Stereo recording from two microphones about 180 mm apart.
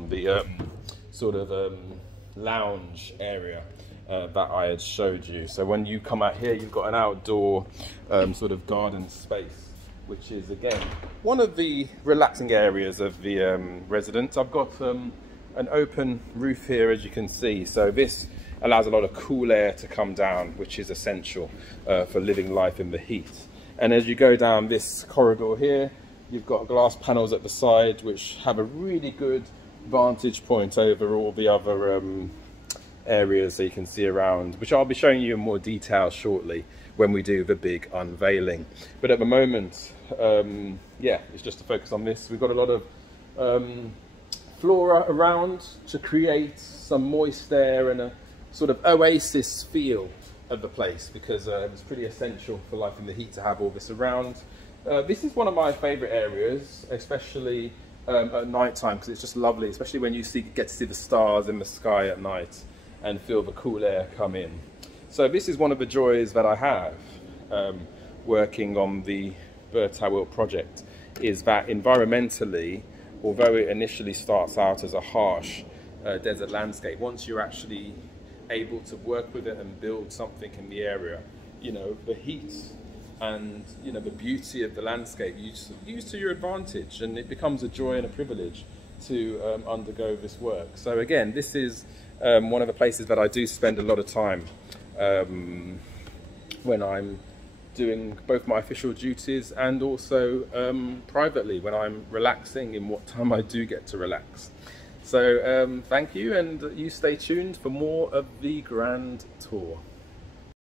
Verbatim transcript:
the um, sort of um, lounge area uh, that I had showed you. So when you come out here, you've got an outdoor um, sort of garden space, which is again one of the relaxing areas of the um, residence. I've got um, an open roof here, as you can see, so this allows a lot of cool air to come down, which is essential uh, for living life in the heat. And as you go down this corridor here, you've got glass panels at the side which have a really good vantage point over all the other um, areas that you can see around, which I'll be showing you in more detail shortly when we do the big unveiling. But at the moment, um, yeah, it's just to focus on this. We've got a lot of um, flora around to create some moist air and a sort of oasis feel of the place, because uh, it's pretty essential for life in the heat to have all this around. Uh, this is one of my favorite areas, especially um, at night time, because it's just lovely, especially when you see, get to see the stars in the sky at night and feel the cool air come in. So this is one of the joys that I have um, working on the Bertauwilt project, is that environmentally, although it initially starts out as a harsh uh, desert landscape, once you're actually able to work with it and build something in the area, you know, the heat and, you know, the beauty of the landscape you use to your advantage, and it becomes a joy and a privilege to um, undergo this work. So again, this is um, one of the places that I do spend a lot of time um, when I'm doing both my official duties and also um, privately when I'm relaxing, in what time I do get to relax. So um, thank you, and you stay tuned for more of the grand tour.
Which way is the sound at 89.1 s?
Centre (ahead or behind).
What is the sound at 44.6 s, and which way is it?
Speech, 25° right (ahead or behind).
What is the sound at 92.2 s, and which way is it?
Speech, 5° left (ahead or behind).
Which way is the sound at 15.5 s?
15° right (ahead or behind).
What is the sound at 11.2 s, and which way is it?
A man's voice, 25° right (ahead or behind).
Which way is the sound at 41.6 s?
5° right (ahead or behind).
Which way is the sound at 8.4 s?
30° right (ahead or behind).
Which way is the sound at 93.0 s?
Centre (ahead or behind).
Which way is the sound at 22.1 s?
5° left (ahead or behind).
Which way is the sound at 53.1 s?
25° right (ahead or behind).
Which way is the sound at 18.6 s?
5° left (ahead or behind).